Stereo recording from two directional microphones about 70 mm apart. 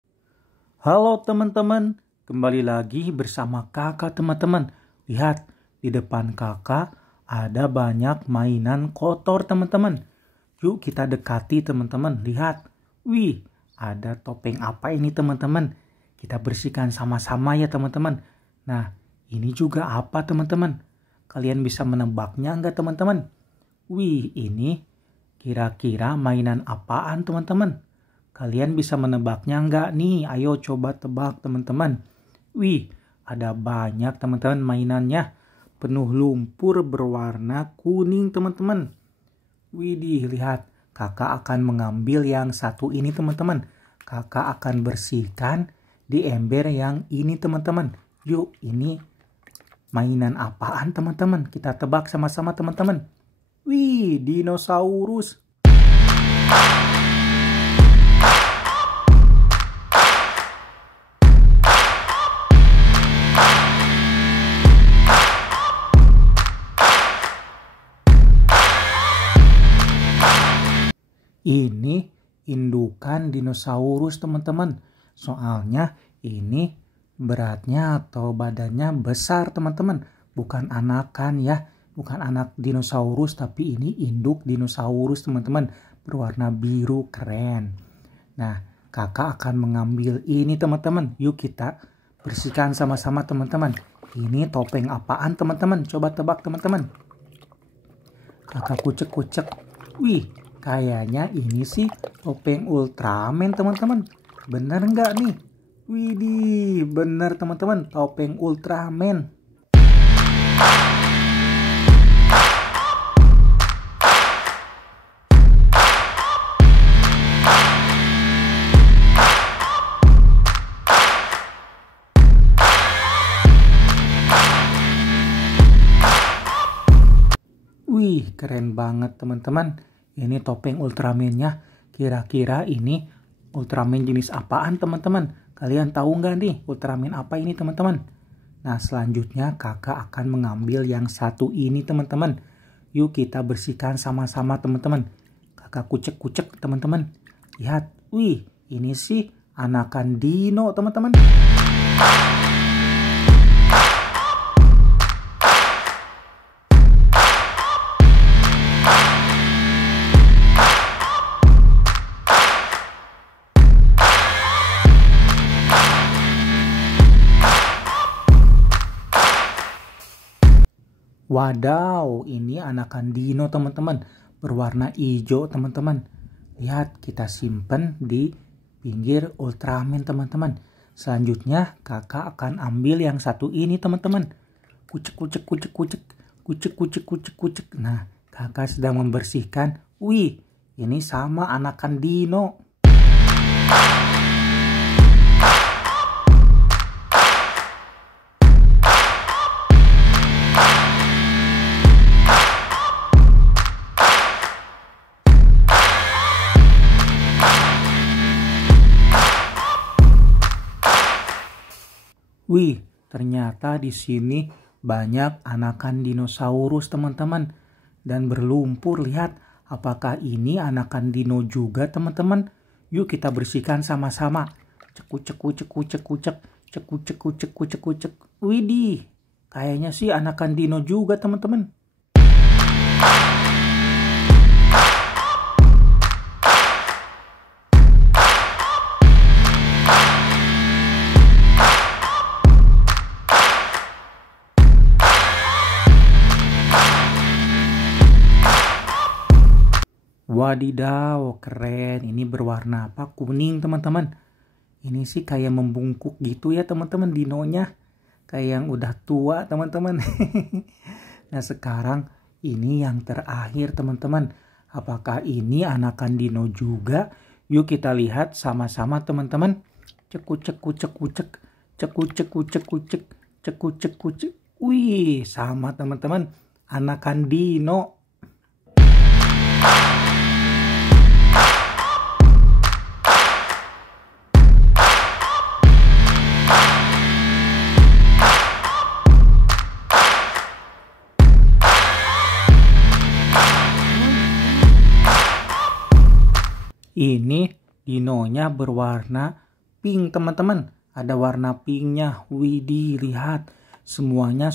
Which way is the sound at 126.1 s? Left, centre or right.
Centre.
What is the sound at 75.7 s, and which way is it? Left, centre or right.
Speech, left.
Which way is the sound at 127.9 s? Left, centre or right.
Left.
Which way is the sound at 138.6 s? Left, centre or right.
Left.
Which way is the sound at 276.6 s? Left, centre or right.
Left.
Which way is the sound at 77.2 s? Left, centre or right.
Left.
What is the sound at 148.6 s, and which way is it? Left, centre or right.
Speech, left.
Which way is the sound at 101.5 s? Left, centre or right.
Left.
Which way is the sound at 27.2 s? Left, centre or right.
Centre.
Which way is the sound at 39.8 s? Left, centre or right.
Left.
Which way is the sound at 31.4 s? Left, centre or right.
Left.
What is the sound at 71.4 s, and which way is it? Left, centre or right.
Speech, left.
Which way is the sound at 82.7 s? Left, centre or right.
Left.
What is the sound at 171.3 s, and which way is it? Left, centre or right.
Speech, left.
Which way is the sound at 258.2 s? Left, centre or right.
Left.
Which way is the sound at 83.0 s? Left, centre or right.
Left.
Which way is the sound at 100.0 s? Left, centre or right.
Left.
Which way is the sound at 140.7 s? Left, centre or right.
Left.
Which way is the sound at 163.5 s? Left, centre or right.
Centre.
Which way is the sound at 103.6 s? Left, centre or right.
Left.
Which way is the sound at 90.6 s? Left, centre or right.
Left.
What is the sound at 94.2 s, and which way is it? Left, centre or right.
Speech, left.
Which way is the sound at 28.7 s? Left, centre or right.
Centre.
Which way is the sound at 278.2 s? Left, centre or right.
Left.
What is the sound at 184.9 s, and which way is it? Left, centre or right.
Speech, left.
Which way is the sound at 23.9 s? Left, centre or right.
Left.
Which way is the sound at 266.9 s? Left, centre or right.
Left.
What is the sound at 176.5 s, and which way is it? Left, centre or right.
Speech, left.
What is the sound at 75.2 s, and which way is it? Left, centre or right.
Speech, left.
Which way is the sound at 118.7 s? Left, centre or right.
Centre.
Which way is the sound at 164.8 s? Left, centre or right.
Centre.